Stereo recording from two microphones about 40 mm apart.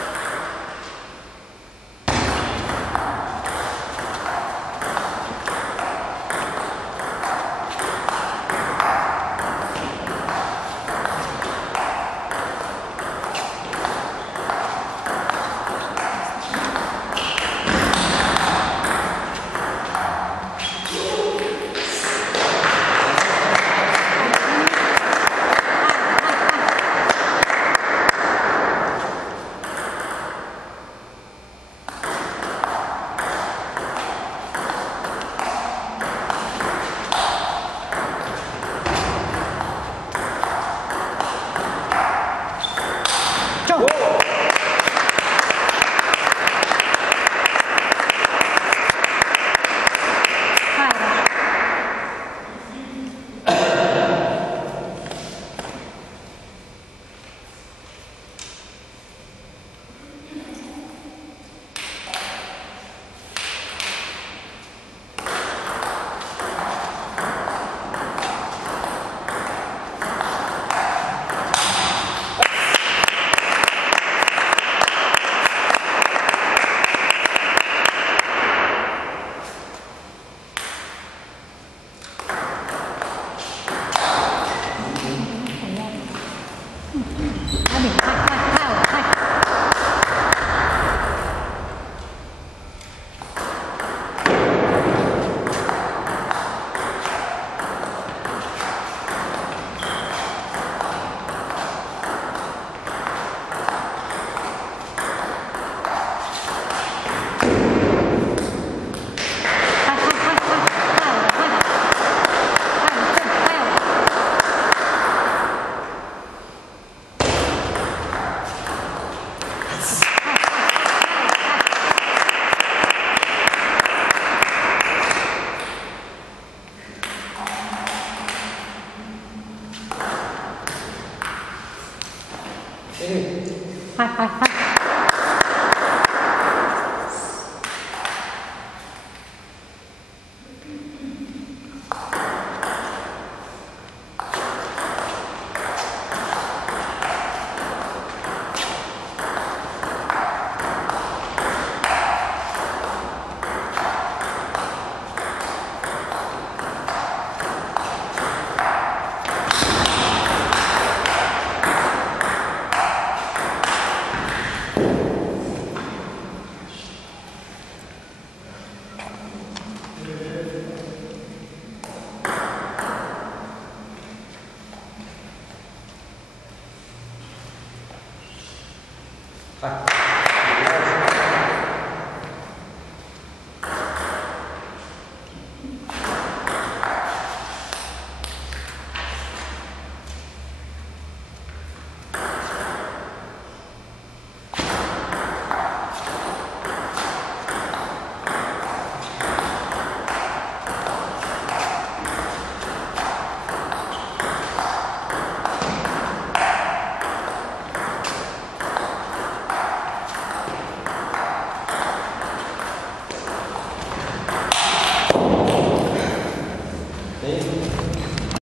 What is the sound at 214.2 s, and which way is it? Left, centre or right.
Thump, centre.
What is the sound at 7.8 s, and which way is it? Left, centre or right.
Ping, centre.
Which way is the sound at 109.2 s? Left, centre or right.
Centre.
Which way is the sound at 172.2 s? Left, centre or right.
Centre.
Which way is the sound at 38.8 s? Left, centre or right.
Right.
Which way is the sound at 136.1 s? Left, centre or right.
Centre.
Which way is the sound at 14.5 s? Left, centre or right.
Centre.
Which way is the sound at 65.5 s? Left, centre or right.
Right.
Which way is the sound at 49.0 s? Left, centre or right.
Right.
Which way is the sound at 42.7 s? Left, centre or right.
Centre.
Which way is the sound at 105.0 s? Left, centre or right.
Centre.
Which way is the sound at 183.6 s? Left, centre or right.
Right.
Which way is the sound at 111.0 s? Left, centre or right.
Right.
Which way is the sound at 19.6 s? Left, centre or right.
Centre.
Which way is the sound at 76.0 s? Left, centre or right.
Right.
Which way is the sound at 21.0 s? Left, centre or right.
Centre.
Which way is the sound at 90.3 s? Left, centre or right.
Right.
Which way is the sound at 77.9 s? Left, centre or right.
Right.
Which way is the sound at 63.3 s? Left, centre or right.
Centre.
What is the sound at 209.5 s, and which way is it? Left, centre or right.
Ping, right.